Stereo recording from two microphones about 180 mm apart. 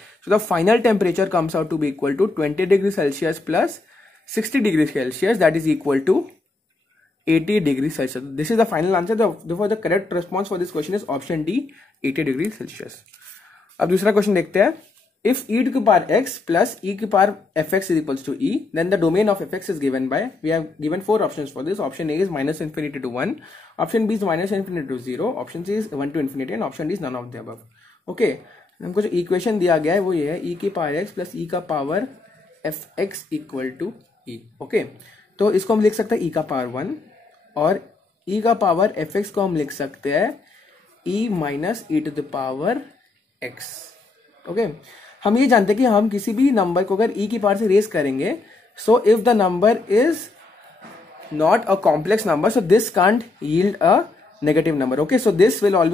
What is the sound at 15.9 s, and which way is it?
Speech, 15° left (ahead or behind).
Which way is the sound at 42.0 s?
20° left (ahead or behind).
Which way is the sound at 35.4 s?
20° left (ahead or behind).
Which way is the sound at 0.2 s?
5° left (ahead or behind).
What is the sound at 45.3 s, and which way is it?
Speech, 15° left (ahead or behind).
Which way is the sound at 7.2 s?
5° right (ahead or behind).